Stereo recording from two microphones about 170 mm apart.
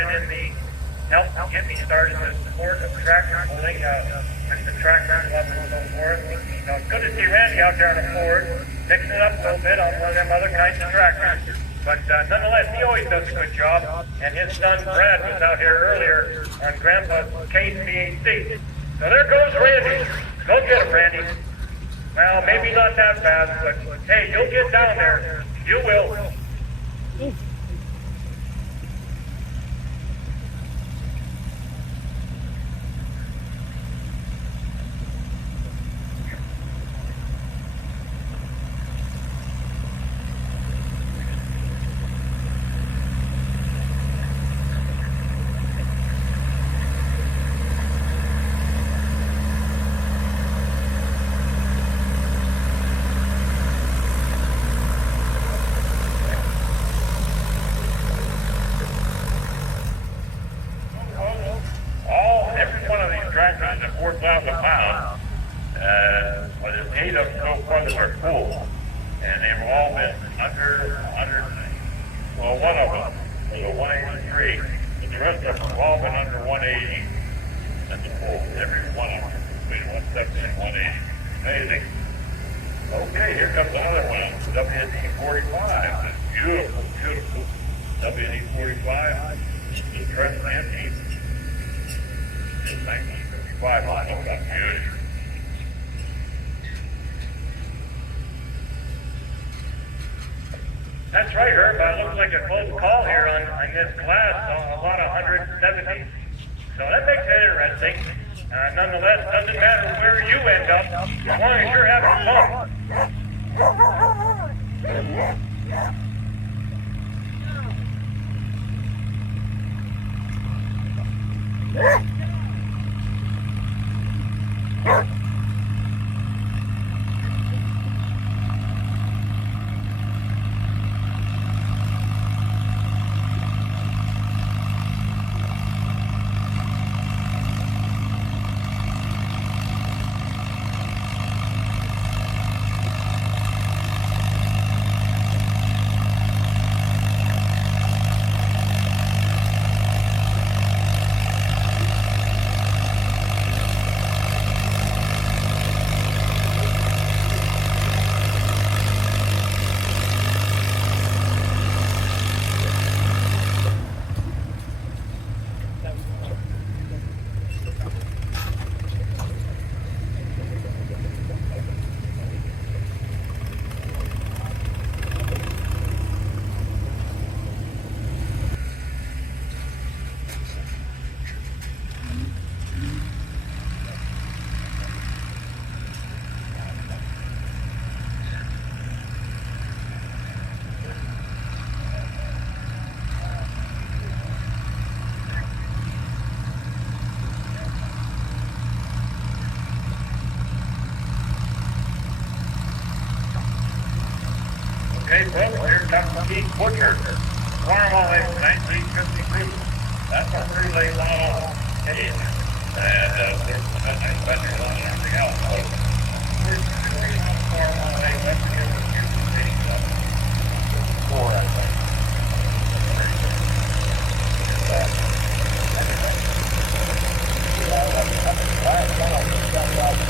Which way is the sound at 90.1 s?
55° right (ahead or behind).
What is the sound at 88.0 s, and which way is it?
Speech, 50° right (ahead or behind).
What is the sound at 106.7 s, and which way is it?
A man's voice, 55° right (ahead or behind).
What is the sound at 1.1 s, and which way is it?
A man's voice, 60° right (ahead or behind).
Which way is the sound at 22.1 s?
60° right (ahead or behind).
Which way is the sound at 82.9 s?
60° right (ahead or behind).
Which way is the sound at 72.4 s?
55° right (ahead or behind).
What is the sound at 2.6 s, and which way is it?
A man's voice, 40° right (ahead or behind).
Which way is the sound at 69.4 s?
55° right (ahead or behind).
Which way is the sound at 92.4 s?
65° right (ahead or behind).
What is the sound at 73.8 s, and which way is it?
Vehicle, 55° right (ahead or behind).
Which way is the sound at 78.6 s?
60° right (ahead or behind).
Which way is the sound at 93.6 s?
65° right (ahead or behind).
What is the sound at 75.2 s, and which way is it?
Speech, 55° right (ahead or behind).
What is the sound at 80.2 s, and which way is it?
Speech, 60° right (ahead or behind).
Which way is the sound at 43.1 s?
10° left (ahead or behind).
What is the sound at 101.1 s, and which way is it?
A man's voice, 55° right (ahead or behind).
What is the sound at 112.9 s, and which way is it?
Bow-wow, 60° left (ahead or behind).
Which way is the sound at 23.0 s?
60° right (ahead or behind).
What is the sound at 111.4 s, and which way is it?
Speech, 50° right (ahead or behind).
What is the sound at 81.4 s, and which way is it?
Speech, 55° right (ahead or behind).